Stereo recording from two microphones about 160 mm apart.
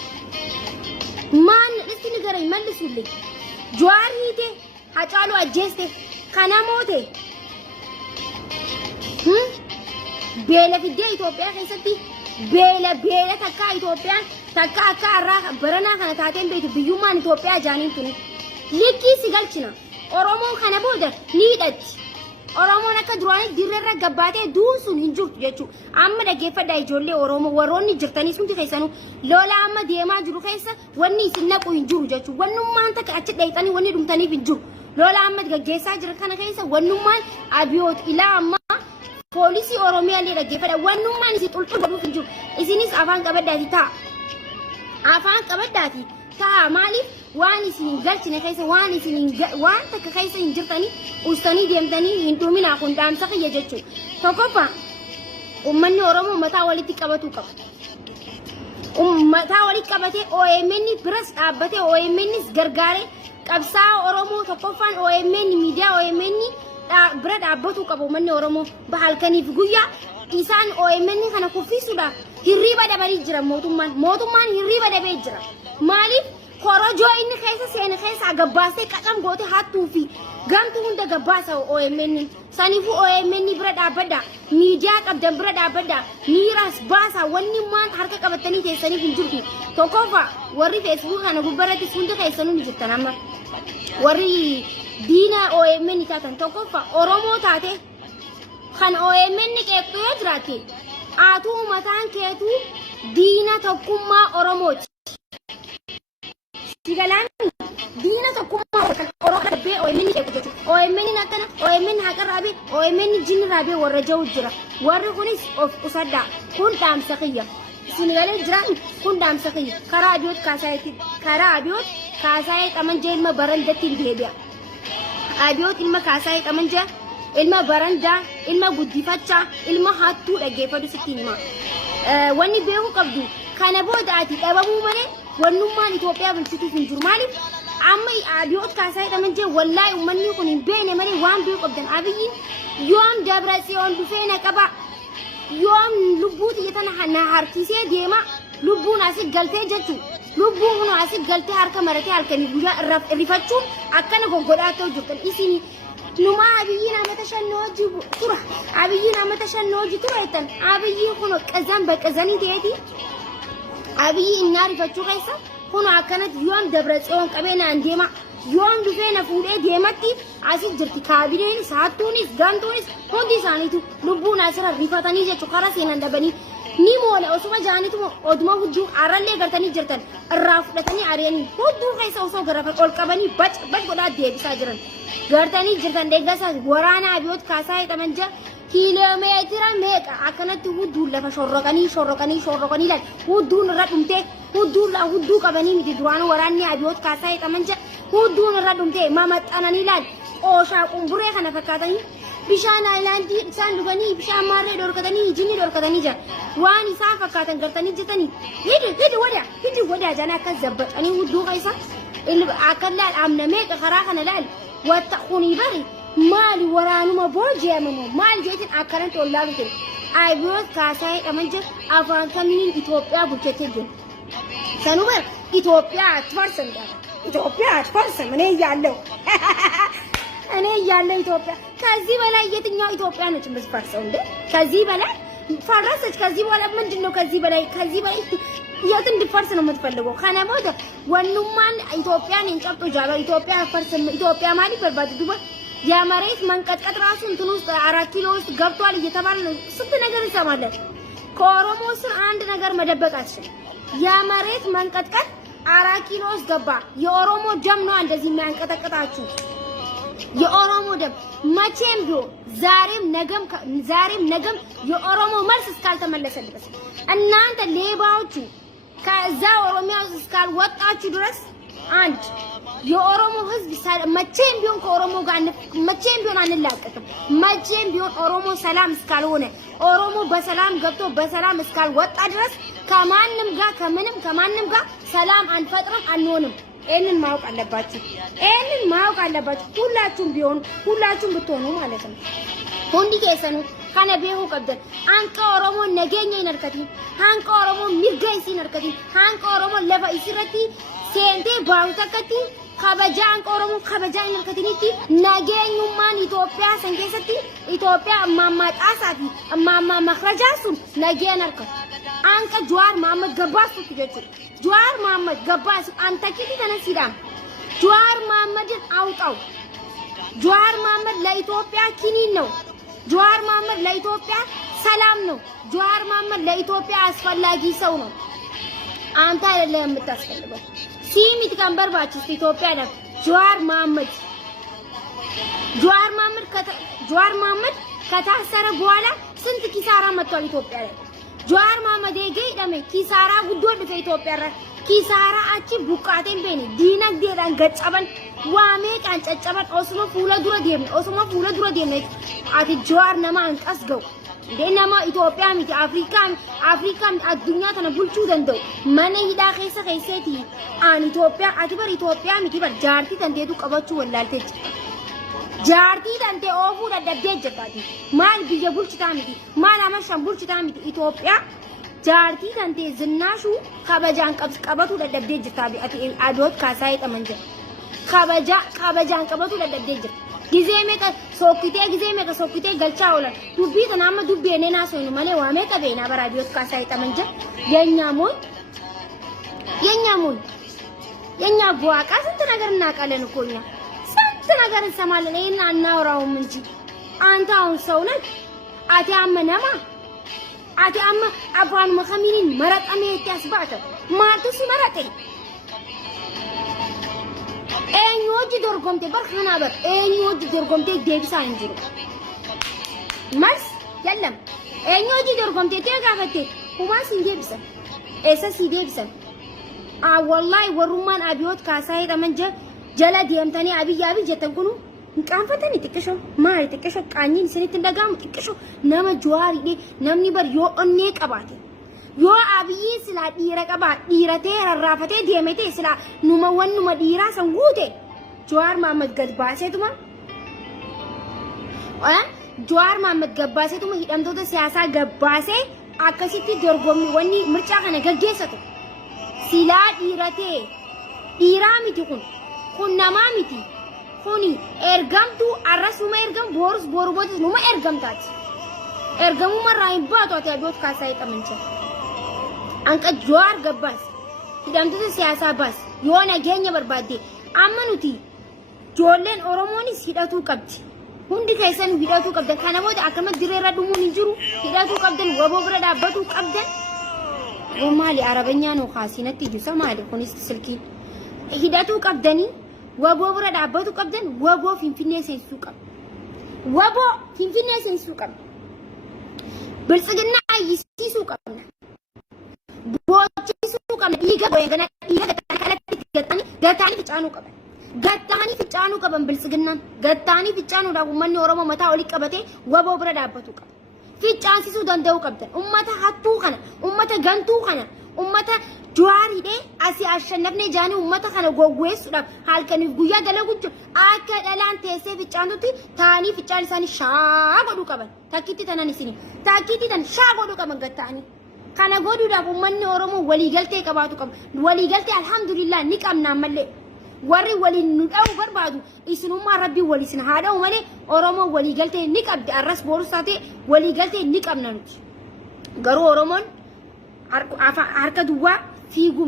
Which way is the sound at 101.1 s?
20° right (ahead or behind).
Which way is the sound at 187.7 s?
20° right (ahead or behind).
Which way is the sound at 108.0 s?
20° right (ahead or behind).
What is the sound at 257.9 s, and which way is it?
A woman's voice, 20° right (ahead or behind).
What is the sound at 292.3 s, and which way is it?
Music, 55° left (ahead or behind).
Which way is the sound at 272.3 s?
55° left (ahead or behind).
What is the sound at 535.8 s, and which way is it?
A woman's voice, 15° right (ahead or behind).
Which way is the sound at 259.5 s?
55° left (ahead or behind).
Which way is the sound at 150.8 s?
25° right (ahead or behind).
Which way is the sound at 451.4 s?
20° right (ahead or behind).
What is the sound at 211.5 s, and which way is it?
A woman's voice, 20° right (ahead or behind).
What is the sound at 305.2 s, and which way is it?
Child singing, 20° right (ahead or behind).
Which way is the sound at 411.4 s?
55° left (ahead or behind).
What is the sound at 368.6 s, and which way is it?
Speech, 20° right (ahead or behind).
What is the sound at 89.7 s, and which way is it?
A woman's voice, 20° right (ahead or behind).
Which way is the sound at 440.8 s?
55° left (ahead or behind).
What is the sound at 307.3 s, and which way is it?
A child's voice, 20° right (ahead or behind).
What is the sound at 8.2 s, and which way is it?
Music, 55° left (ahead or behind).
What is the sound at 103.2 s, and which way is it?
A woman's voice, 20° right (ahead or behind).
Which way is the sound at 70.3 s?
20° right (ahead or behind).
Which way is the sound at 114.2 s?
55° left (ahead or behind).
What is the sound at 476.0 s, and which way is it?
Speech, 55° left (ahead or behind).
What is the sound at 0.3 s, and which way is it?
Music, 55° left (ahead or behind).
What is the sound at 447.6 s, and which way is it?
A woman's voice, 20° right (ahead or behind).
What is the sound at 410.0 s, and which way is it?
Speech, 55° left (ahead or behind).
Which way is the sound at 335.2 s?
55° left (ahead or behind).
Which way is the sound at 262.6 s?
20° right (ahead or behind).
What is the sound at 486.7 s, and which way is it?
A woman's voice, 20° right (ahead or behind).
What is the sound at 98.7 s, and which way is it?
A woman's voice, 25° right (ahead or behind).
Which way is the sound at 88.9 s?
55° left (ahead or behind).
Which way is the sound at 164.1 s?
25° right (ahead or behind).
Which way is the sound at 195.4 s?
15° right (ahead or behind).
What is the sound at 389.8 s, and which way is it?
A woman's voice, 20° right (ahead or behind).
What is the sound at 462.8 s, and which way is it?
A woman's voice, 20° right (ahead or behind).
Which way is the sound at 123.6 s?
55° left (ahead or behind).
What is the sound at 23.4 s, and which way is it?
A woman's voice, 20° right (ahead or behind).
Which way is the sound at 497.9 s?
20° right (ahead or behind).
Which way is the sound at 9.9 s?
55° left (ahead or behind).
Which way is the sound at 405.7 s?
55° left (ahead or behind).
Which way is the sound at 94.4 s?
55° left (ahead or behind).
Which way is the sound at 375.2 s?
15° right (ahead or behind).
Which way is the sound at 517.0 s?
20° right (ahead or behind).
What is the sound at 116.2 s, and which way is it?
Speech, 55° left (ahead or behind).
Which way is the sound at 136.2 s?
20° right (ahead or behind).